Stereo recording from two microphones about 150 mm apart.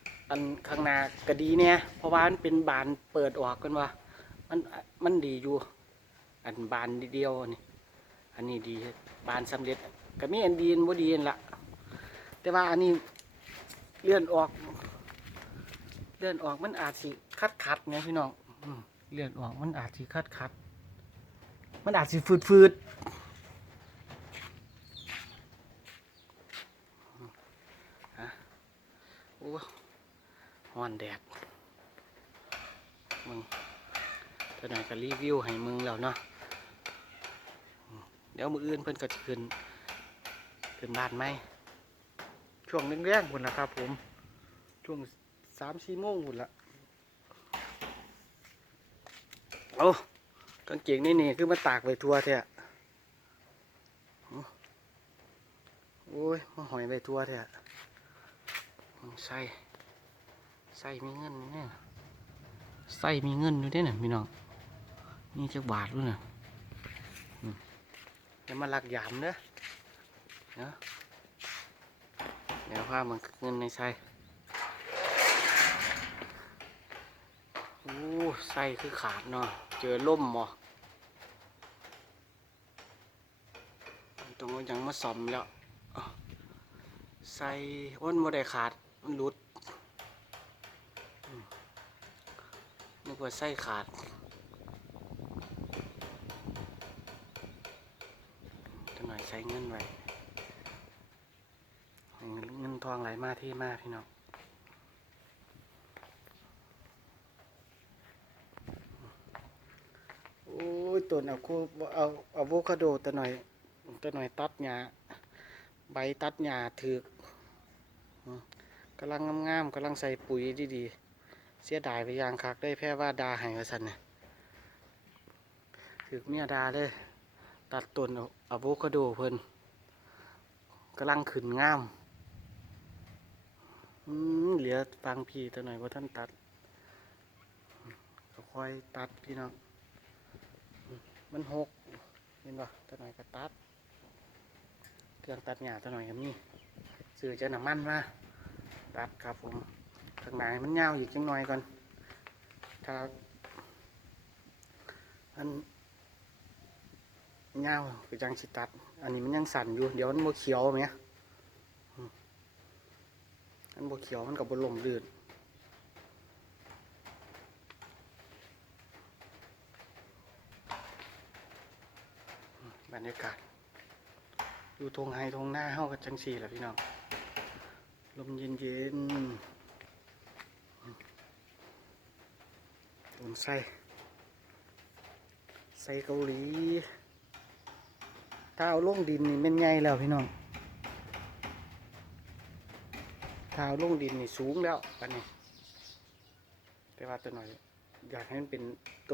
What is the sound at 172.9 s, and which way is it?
Speech, centre (ahead or behind).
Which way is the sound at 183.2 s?
20° right (ahead or behind).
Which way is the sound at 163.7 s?
25° right (ahead or behind).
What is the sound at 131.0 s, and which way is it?
Speech, 25° right (ahead or behind).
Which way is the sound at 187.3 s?
50° right (ahead or behind).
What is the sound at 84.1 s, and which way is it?
Speech, centre (ahead or behind).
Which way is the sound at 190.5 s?
75° right (ahead or behind).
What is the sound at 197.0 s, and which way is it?
Speech, 15° right (ahead or behind).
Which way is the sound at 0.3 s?
10° right (ahead or behind).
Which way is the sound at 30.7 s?
Centre (ahead or behind).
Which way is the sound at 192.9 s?
90° right.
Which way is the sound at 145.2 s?
30° right (ahead or behind).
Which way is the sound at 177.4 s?
90° right.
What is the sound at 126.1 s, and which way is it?
Speech, 25° right (ahead or behind).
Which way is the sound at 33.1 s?
Centre (ahead or behind).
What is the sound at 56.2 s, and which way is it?
Speech, 25° right (ahead or behind).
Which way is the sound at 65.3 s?
Centre (ahead or behind).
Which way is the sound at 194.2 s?
15° right (ahead or behind).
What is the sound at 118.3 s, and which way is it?
Speech, 5° right (ahead or behind).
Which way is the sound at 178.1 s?
10° right (ahead or behind).